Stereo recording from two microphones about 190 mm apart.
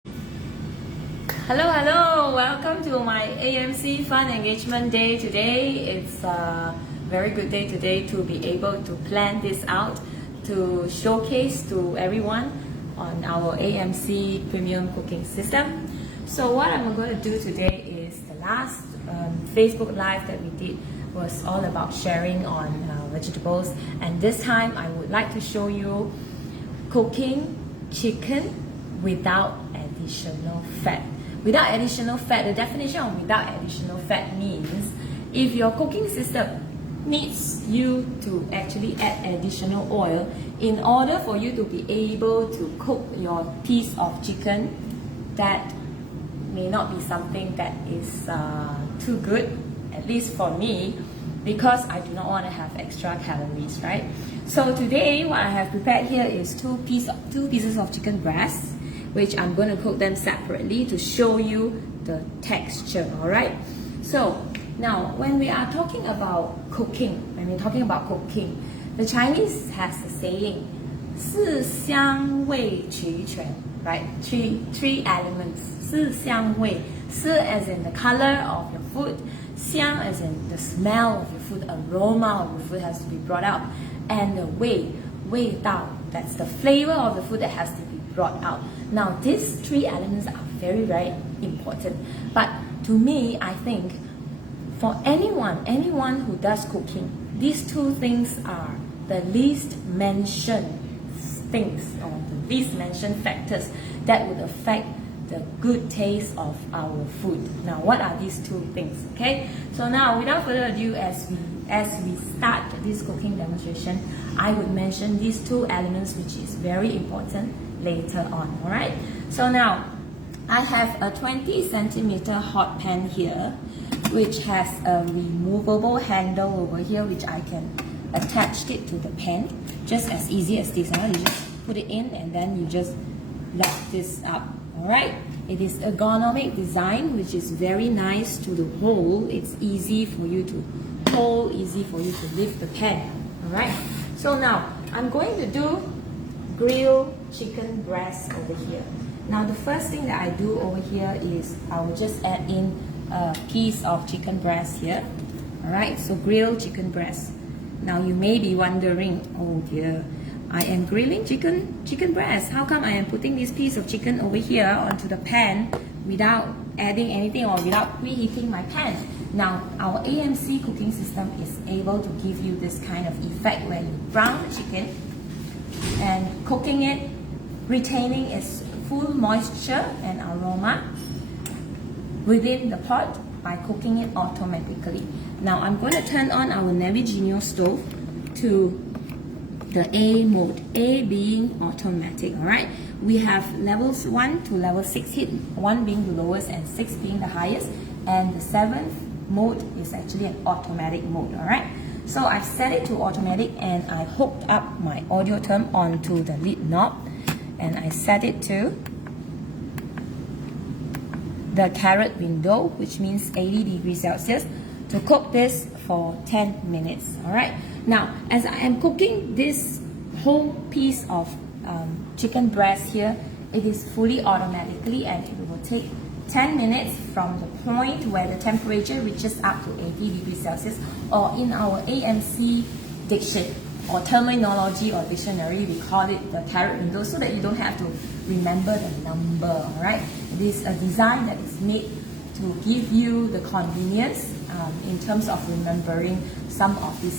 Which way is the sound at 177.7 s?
15° left (ahead or behind).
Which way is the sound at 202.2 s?
15° left (ahead or behind).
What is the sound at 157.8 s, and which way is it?
A woman's voice, 50° left (ahead or behind).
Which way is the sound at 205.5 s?
60° left (ahead or behind).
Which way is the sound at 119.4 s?
10° left (ahead or behind).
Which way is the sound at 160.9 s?
50° left (ahead or behind).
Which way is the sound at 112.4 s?
10° left (ahead or behind).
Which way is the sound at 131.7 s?
35° left (ahead or behind).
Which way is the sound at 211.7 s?
60° left (ahead or behind).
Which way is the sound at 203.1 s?
20° left (ahead or behind).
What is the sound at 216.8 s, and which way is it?
A woman's voice, 45° left (ahead or behind).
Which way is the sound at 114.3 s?
10° left (ahead or behind).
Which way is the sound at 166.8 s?
45° left (ahead or behind).